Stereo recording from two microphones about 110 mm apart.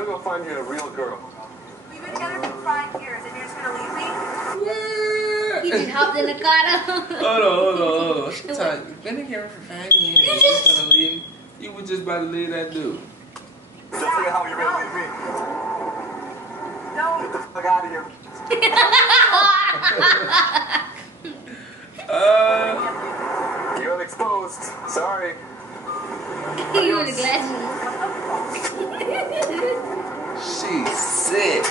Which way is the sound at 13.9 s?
5° left (ahead or behind).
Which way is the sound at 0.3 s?
5° left (ahead or behind).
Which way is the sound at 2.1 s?
5° left (ahead or behind).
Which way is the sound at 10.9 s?
20° left (ahead or behind).